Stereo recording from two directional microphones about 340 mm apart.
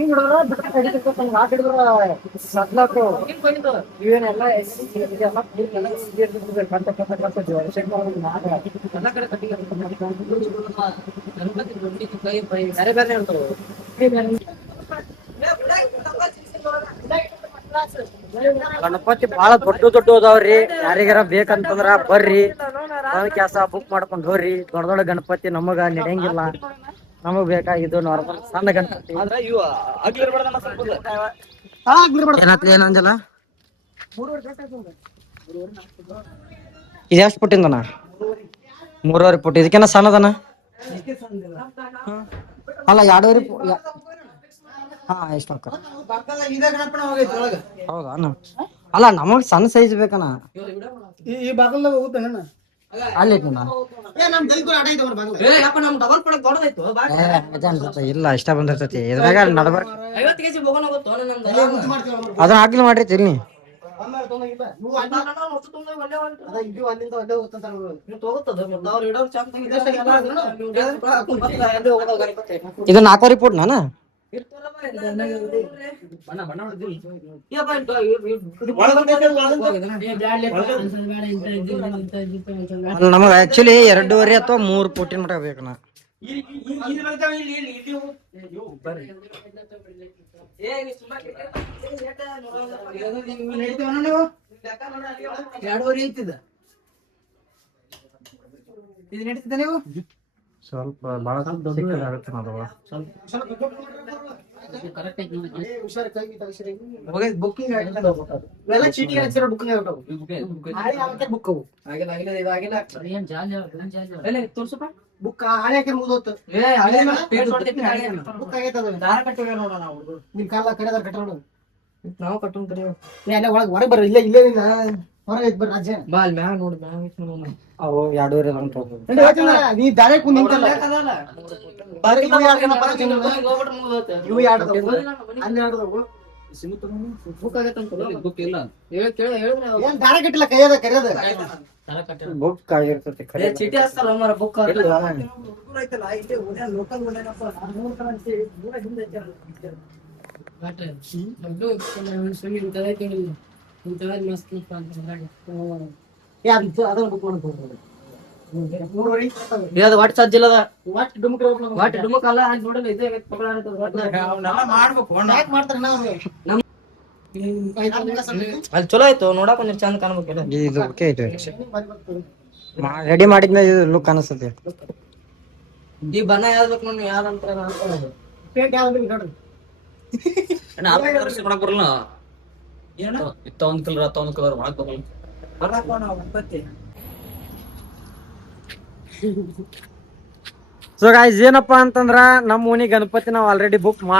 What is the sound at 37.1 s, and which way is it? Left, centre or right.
Speech, centre.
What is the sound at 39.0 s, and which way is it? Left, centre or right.
Speech, centre.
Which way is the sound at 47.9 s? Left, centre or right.
Centre.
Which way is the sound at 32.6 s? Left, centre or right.
Centre.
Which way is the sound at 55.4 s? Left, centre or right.
Centre.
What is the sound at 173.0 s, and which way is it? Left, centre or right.
Speech, centre.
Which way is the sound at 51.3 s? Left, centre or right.
Right.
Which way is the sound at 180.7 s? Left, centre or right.
Right.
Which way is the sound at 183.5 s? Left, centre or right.
Right.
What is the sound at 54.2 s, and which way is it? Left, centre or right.
Speech, centre.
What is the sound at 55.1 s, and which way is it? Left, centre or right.
Speech, left.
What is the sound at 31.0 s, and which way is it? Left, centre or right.
Speech, centre.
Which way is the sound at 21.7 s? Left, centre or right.
Centre.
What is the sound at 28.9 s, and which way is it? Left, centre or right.
A man's voice, right.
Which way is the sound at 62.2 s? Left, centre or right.
Centre.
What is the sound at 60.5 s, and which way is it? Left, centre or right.
Speech, centre.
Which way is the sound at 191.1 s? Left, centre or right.
Centre.